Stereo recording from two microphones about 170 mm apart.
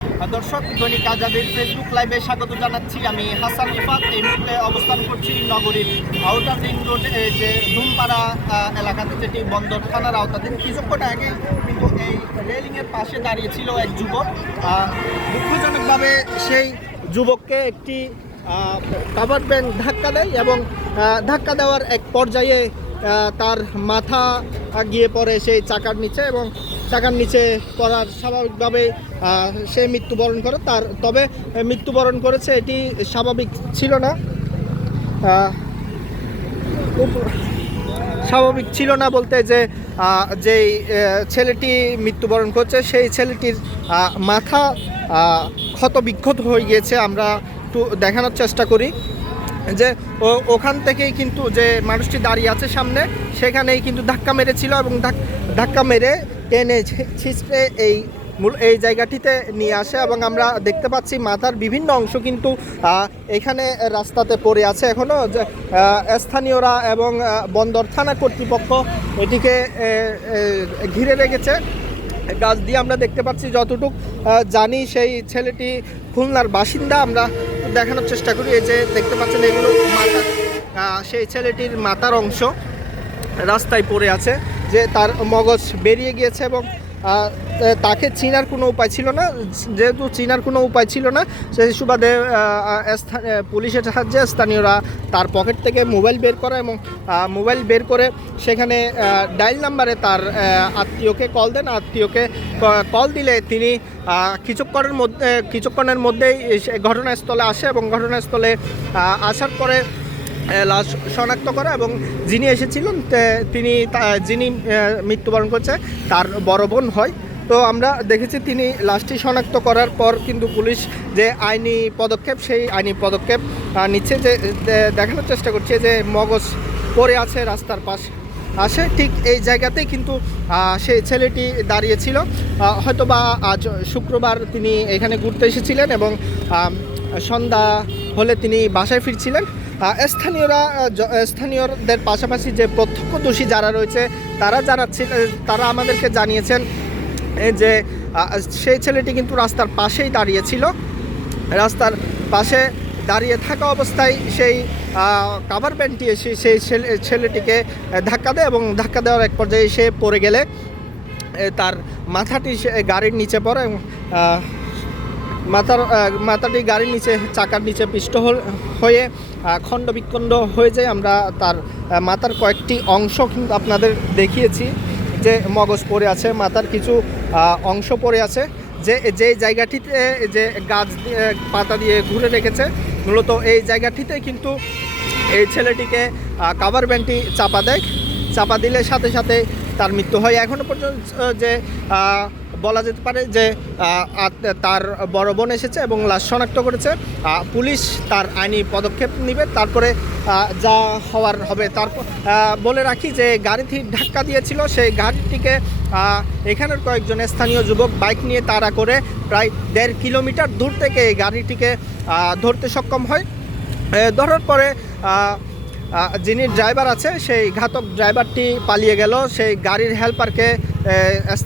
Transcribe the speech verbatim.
দর্শক, দৈনিক আজাদের ফেসবুক লাইভে স্বাগত জানাচ্ছি। আমি হাসান রিফাত। এই মুহূর্তে অবস্থান করছি নগরীর আউটার রিং রোড যে ধুমপাড়া এলাকাতে, যেটি বন্দর থানার আওতাধীন। কিছুক্ষণ আগে কিন্তু এই রেলিংয়ের পাশে দাঁড়িয়েছিল এক যুবক। দুঃখজনকভাবে সেই যুবককে একটি কাভার্ড ভ্যান ধাক্কা দেয় এবং ধাক্কা দেওয়ার এক পর্যায়ে তার মাথা গিয়ে পড়ে সেই চাকার নিচে এবং চাকার নিচে পড়ার স্বাভাবিকভাবে সে মৃত্যুবরণ করে। তার তবে মৃত্যুবরণ করেছে এটি স্বাভাবিক ছিল না, স্বাভাবিক ছিল না বলতে যে যেই ছেলেটি মৃত্যুবরণ করছে সেই ছেলেটির মাথা ক্ষতবিক্ষত হয়ে গিয়েছে। আমরা একটু দেখানোর চেষ্টা করি যে ওখান থেকেই কিন্তু যে মানুষটি দাঁড়িয়ে আছে সামনে, সেখানেই কিন্তু ধাক্কা মেরেছিল এবং ধাক্কা মেরে টেনে ছিঁচড়ে এই এই জায়গাটিতে নিয়ে আসে এবং আমরা দেখতে পাচ্ছি মাথার বিভিন্ন অংশ কিন্তু এখানে রাস্তাতে পড়ে আছে এখনও। স্থানীয়রা এবং বন্দর থানা কর্তৃপক্ষ এটিকে ঘিরে রেখেছে গাছ দিয়ে। আমরা দেখতে পাচ্ছি, যতটুকু জানি সেই ছেলেটি খুলনার বাসিন্দা। আমরা দেখানোর চেষ্টা করি। এই যে দেখতে পাচ্ছেন এগুলো মাথা, সেই ছেলেটির মাথার অংশ রাস্তায় পড়ে আছে, যে তার মগজ বেরিয়ে গিয়েছে এবং তাকে চিনার কোনো উপায় ছিল না। যেহেতু চিনার কোনো উপায় ছিল না, সেই সুবাদে পুলিশের সাহায্যে স্থানীয়রা তার পকেট থেকে মোবাইল বের করে এবং মোবাইল বের করে সেখানে ডায়াল নাম্বারে তার আত্মীয়কে কল দেন। আত্মীয়কে কল দিলে তিনি কিছুক্ষণের মধ্যে কিছুক্ষণের মধ্যেই ঘটনাস্থলে আসে এবং ঘটনাস্থলে আসার পরে লাশ শনাক্ত করে এবং যিনি এসেছিলেন তিনি যিনি মৃত্যুবরণ করছে তার বড় বোন হয়। তো আমরা দেখেছি তিনি লাশটি শনাক্ত করার পর কিন্তু পুলিশ যে আইনি পদক্ষেপ, সেই আইনি পদক্ষেপ নিচ্ছে। যে দেখানোর চেষ্টা করছে যে মগজ পড়ে আছে রাস্তার পাশে আসে, ঠিক এই জায়গাতেই কিন্তু সেই ছেলেটি দাঁড়িয়েছিল। হয়তোবা আজ শুক্রবার তিনি এখানে ঘুরতে এসেছিলেন এবং সন্ধ্যা হলে তিনি বাসায় ফিরছিলেন। স্থানীয়রা স্থানীয়দের পাশাপাশি যে প্রত্যক্ষদর্শী যারা রয়েছে তারা জানাচ্ছে, তারা আমাদেরকে জানিয়েছেন যে সেই ছেলেটি কিন্তু রাস্তার পাশেই দাঁড়িয়েছিল। রাস্তার পাশে দাঁড়িয়ে থাকা অবস্থায় সেই কাভার ভ্যানটি এসে সেই ছেলেটিকে ধাক্কা দেয় এবং ধাক্কা দেওয়ার এক পর্যায়ে সে পড়ে গেলে তার মাথাটি গাড়ির নিচে পড়ে এবং মাথার মাথাটি গাড়ির নিচে চাকার নিচে পিষ্ট হয়ে খণ্ড বিখণ্ড হয়ে যায়। আমরা তার মাথার কয়েকটি অংশ কিন্তু আপনাদের দেখিয়েছি, যে মগজ পড়ে আছে, মাথার কিছু অংশ পড়ে আছে, যে যে জায়গাটিতে যে গাছ পাতা দিয়ে ঘুরে রেখেছে মূলত এই জায়গাটিতে কিন্তু এই ছেলেটিকে কাভার ভ্যানটি চাপা দেয়। চাপা দিলে সাথে সাথে তার মৃত্যু হয়। এখনও পর্যন্ত যে বলা যেতে পারে যে তার বড় বোন এসেছে এবং লাশ শনাক্ত করেছে। পুলিশ তার আইনি পদক্ষেপ নেবে, তারপরে যা হওয়ার হবে। তারপর বলে রাখি যে গাড়িটি ধাক্কা দিয়েছিল, সেই গাড়িটিকে এখানের কয়েকজন স্থানীয় যুবক বাইক নিয়ে তাড়া করে প্রায় দেড় কিলোমিটার দূর থেকে এই গাড়িটিকে ধরতে সক্ষম হয়। ধরার পরে যিনি ড্রাইভার আছে সেই ঘাতক ড্রাইভারটি পালিয়ে গেল। সেই গাড়ির হেল্পারকে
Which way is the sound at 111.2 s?
20° left (ahead or behind).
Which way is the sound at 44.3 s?
20° left (ahead or behind).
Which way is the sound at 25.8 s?
25° left (ahead or behind).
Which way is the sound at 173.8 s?
10° left (ahead or behind).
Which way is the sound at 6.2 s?
Centre (ahead or behind).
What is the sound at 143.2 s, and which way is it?
Speech, 5° right (ahead or behind).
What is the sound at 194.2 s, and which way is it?
Speech, 10° left (ahead or behind).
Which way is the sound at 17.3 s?
35° left (ahead or behind).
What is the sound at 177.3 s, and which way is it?
Speech, 10° left (ahead or behind).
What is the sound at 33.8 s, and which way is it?
Speech, 20° left (ahead or behind).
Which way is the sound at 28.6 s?
40° left (ahead or behind).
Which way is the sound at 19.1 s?
30° left (ahead or behind).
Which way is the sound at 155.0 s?
20° left (ahead or behind).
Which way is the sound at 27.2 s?
45° left (ahead or behind).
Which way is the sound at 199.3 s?
15° left (ahead or behind).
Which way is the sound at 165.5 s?
30° left (ahead or behind).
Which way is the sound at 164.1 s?
40° left (ahead or behind).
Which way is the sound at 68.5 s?
35° left (ahead or behind).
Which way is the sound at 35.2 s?
25° left (ahead or behind).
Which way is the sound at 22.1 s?
40° left (ahead or behind).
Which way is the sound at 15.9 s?
55° left (ahead or behind).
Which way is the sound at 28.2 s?
60° left (ahead or behind).